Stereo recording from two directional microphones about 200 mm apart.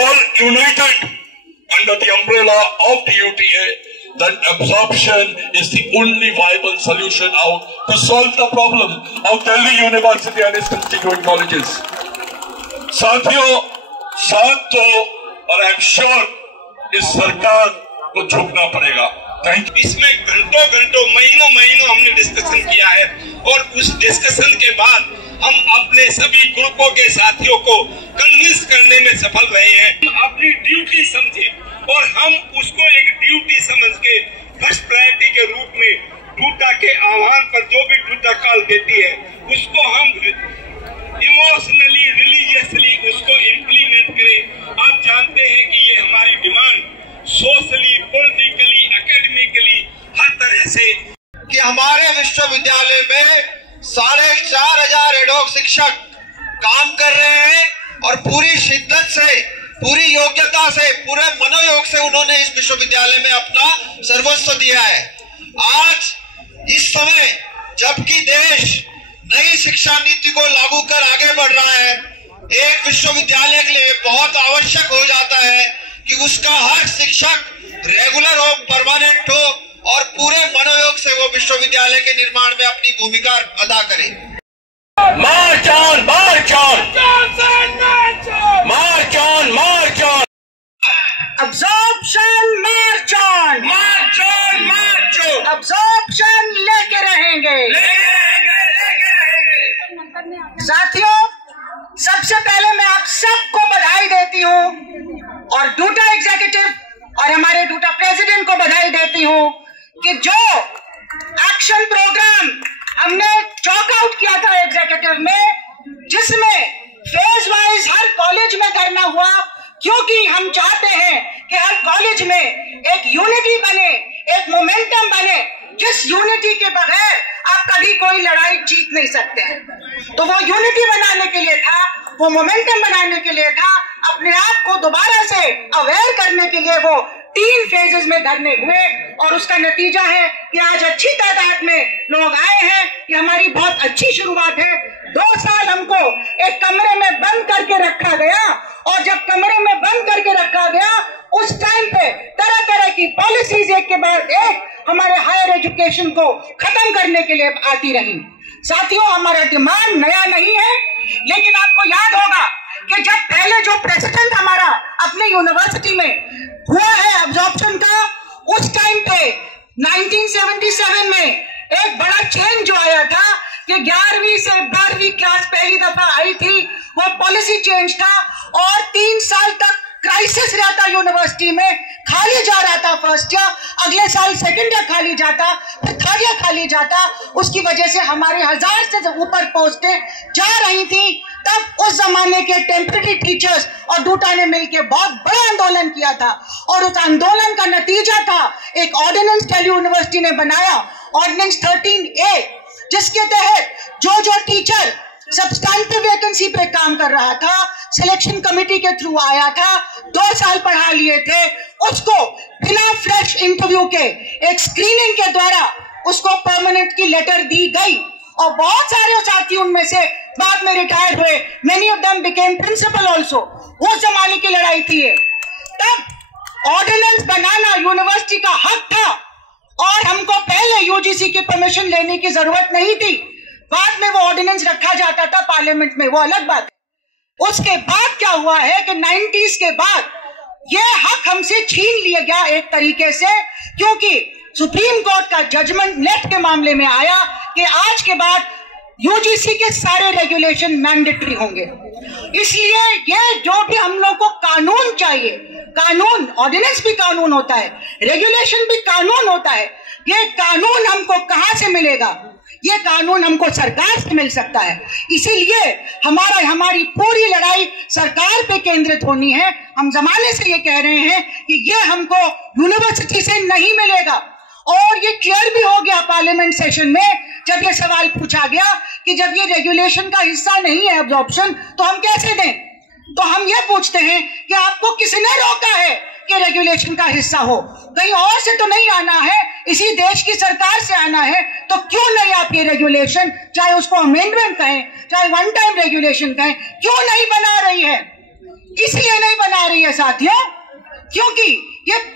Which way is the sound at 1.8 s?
55° left (ahead or behind).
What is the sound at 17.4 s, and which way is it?
A man's voice, 50° right (ahead or behind).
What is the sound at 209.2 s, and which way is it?
Speech, 50° left (ahead or behind).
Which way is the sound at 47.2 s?
35° right (ahead or behind).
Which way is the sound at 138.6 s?
35° right (ahead or behind).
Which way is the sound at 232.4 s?
35° left (ahead or behind).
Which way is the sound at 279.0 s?
45° left (ahead or behind).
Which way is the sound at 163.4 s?
10° left (ahead or behind).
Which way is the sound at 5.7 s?
40° left (ahead or behind).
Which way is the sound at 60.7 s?
40° left (ahead or behind).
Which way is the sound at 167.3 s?
40° left (ahead or behind).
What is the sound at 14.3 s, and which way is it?
Speech, 45° right (ahead or behind).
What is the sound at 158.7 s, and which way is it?
A man's voice, 25° right (ahead or behind).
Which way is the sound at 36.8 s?
65° right (ahead or behind).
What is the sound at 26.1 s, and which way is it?
A man's voice, 40° left (ahead or behind).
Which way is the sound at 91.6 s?
40° left (ahead or behind).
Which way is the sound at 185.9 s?
40° left (ahead or behind).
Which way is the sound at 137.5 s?
10° right (ahead or behind).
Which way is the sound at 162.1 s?
Centre (ahead or behind).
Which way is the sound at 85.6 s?
35° left (ahead or behind).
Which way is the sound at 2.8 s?
50° left (ahead or behind).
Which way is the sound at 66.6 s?
40° left (ahead or behind).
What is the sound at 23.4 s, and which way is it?
Speech, 40° left (ahead or behind).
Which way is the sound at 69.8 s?
45° left (ahead or behind).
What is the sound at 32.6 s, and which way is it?
Speech, 55° right (ahead or behind).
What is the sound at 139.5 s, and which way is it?
A man's voice, 45° right (ahead or behind).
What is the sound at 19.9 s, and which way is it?
Speech, 35° left (ahead or behind).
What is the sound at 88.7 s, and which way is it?
A man's voice, 35° left (ahead or behind).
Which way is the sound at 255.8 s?
35° left (ahead or behind).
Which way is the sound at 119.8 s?
30° left (ahead or behind).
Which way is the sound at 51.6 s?
40° left (ahead or behind).